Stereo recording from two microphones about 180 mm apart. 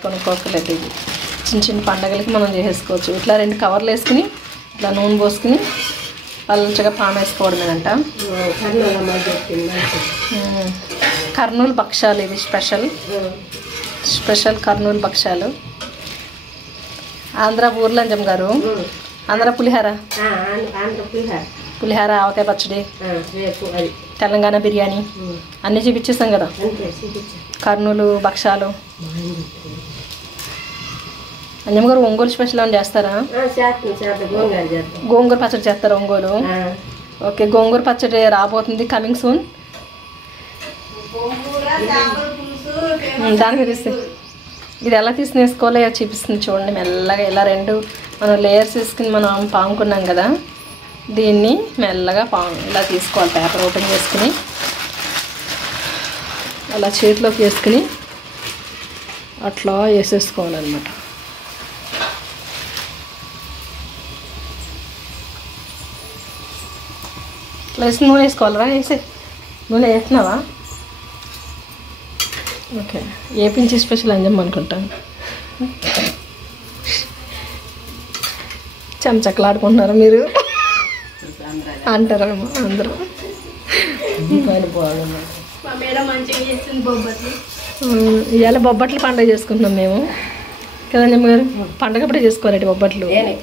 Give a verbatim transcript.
కొనుక్కోకలేదు. ఇది చిన్న చిన్న పండగలకి మనం చేసేసుకోవచ్చు. ఇట్లా రెండు కవర్లు వేసుకుని ఇట్లా నూనె పోసుకుని పల్చగా పాన్ వేసుకోవడమేనంట. కర్నూలు భక్షాలు ఇవి స్పెషల్ స్పెషల్ కర్నూలు భక్షాలు. ఆంధ్ర ఊర్లంజం గారు ఆంధ్ర పులిహార పులిహార ఆవకాయ పచ్చడి తెలంగాణ బిర్యానీ అన్నీ చూపించేస్తాం కదా. కర్నూలు భక్షాలు అంజమ్మ గారు ఒంగోలు స్పెషల్ ఏమైనా చేస్తారా? గోంగూర పచ్చడి చేస్తారా ఒంగోలు? ఓకే, గోంగూర పచ్చడి రాబోతుంది కమింగ్ సూన్. దాని గురించి ఇది ఎలా తీసి వేసుకోవాలో చూపిస్తుంది చూడండి. మెల్లగా ఇలా రెండు మనం లేయర్స్ వేసుకుని మనం పాముకున్నాం కదా, దీన్ని మెల్లగా పాము ఇలా తీసుకోవాలి. పేపర్ ఓపెన్ చేసుకుని అలా చేతిలోకి వేసుకుని అట్లా వేసేసుకోవాలన్నమాట. ఇట్లా వేసి నూనె వేసుకోవాలరా? వేసే నూనె వేస్తున్నావా? ఓకే, ఏపించి స్పెషల్ అంజమ్మ అనుకుంటాను. చెంచక్కలు ఆడుకుంటున్నారా మీరు అంటారేమో అందరూ. ఇవాళ బొబ్బట్లు పండుగ చేసుకుంటున్నాం మేము కదా అంజమ్మ గారు. పండగ అప్పుడే చేసుకోవాలండి బొబ్బట్లు.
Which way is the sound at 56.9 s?
Centre (ahead or behind).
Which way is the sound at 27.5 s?
10° right (ahead or behind).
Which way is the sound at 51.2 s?
5° right (ahead or behind).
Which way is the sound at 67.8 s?
10° left (ahead or behind).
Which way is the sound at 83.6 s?
5° right (ahead or behind).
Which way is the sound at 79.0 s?
15° left (ahead or behind).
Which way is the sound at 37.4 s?
5° right (ahead or behind).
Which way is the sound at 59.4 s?
Centre (ahead or behind).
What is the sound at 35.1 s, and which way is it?
A woman's voice, 5° right (ahead or behind).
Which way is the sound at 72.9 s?
10° left (ahead or behind).